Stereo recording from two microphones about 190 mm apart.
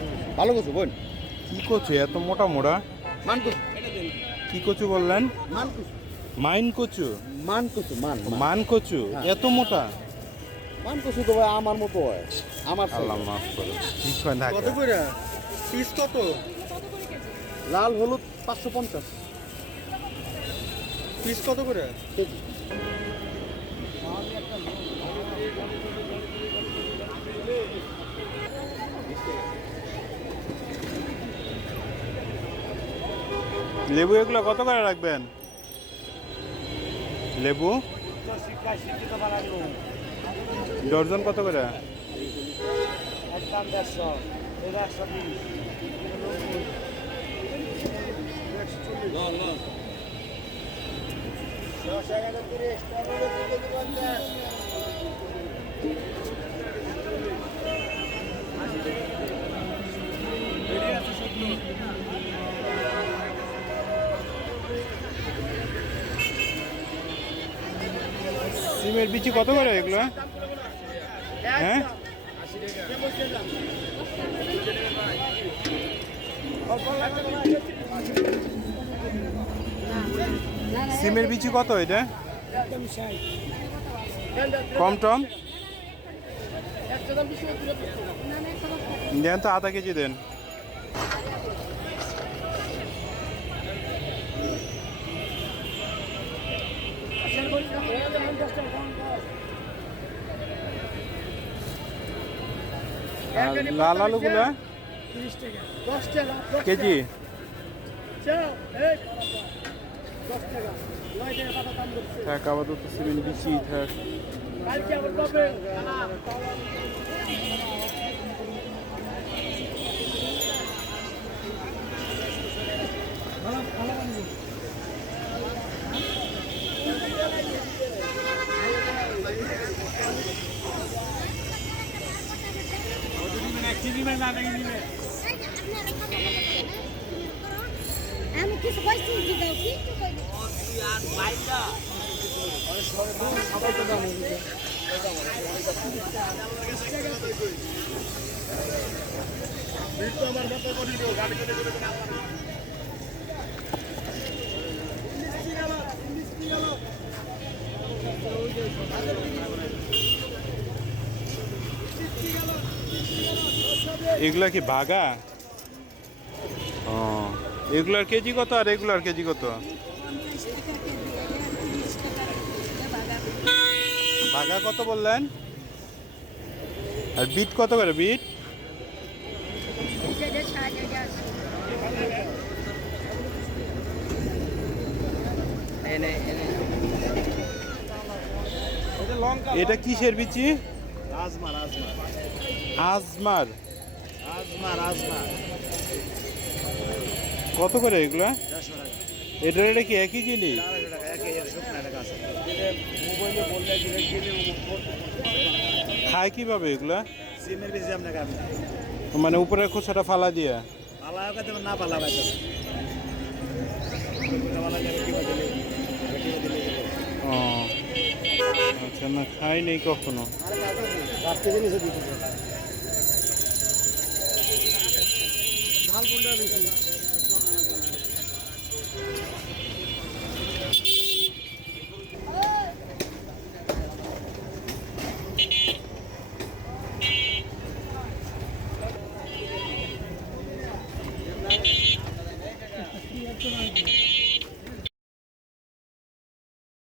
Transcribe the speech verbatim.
ভালো কচু বোন। কি কচু এত মোটা মোটা? মান কচু। কি কচু বললেন? মান কচু। মাইন কচু? মান কচু। মান মান কচু এত মোটা? মান কচু তো ভাই আমার মতো হয়। আমার আল্লাহ মাফ করো। কি কয় না? কত করে পিস? কত? লাল হলুদ পাঁচশো পঞ্চাশ পিস। কত করে কেজি? লেবু এগুলো কত করে রাখবেন? লেবু ডর্জন কত করে? সিমের বিচি কত করে এগুলো? হ্যাঁ সিমের বিচি কত এটা? কম টম দেন তো, আধা কেজি দেন। লাল আলুগুলা কেজি থাক, আপাতত সিমেন্ট বিচি থাক। আমি কিছু কইছি কি দাও কি তো কই আর বাইটা আরে সবাই সবাই তো দাম হইছে বিল তো আমার মত করে দিও, গাড়ি করে করে না ইন্ডাস্ট্রি গেল ইন্ডাস্ট্রি গেল ওই যে এগুলা কি বাগা? ও এগুলার কেজি কত আর এগুলার কেজি কত? বাগা কত বললেন? আর বিট কত করে? বিট এটা কিসের বিচি? আজমার আজমার আজমার আজমার আজমার কত করে এগুলা? এটা এটা কি একই জিনিস? খায় কিভাবে এগুলা? মানে উপরের খোসাটা ফালা দিয়া না ফালা ও আচ্ছা, না খাই নেই কখনো।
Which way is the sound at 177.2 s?
25° left (ahead or behind).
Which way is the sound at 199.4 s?
40° left (ahead or behind).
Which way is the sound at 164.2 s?
30° left (ahead or behind).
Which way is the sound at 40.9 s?
30° left (ahead or behind).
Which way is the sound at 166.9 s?
15° left (ahead or behind).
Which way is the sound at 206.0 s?
35° left (ahead or behind).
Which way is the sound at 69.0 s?
40° left (ahead or behind).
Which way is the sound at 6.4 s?
30° right (ahead or behind).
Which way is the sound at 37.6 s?
25° left (ahead or behind).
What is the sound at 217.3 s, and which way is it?
Speech, 35° left (ahead or behind).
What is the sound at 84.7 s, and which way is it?
Speech, centre (ahead or behind).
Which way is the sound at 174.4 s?
20° left (ahead or behind).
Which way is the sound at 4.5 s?
20° right (ahead or behind).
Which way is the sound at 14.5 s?
65° right (ahead or behind).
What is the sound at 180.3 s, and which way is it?
Vehicle, 70° left (ahead or behind).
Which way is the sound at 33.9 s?
25° left (ahead or behind).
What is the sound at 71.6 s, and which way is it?
Speech, 40° left (ahead or behind).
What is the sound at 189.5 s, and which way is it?
Speech, 25° left (ahead or behind).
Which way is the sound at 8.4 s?
25° right (ahead or behind).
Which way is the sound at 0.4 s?
5° left (ahead or behind).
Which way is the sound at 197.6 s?
35° left (ahead or behind).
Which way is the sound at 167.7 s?
15° left (ahead or behind).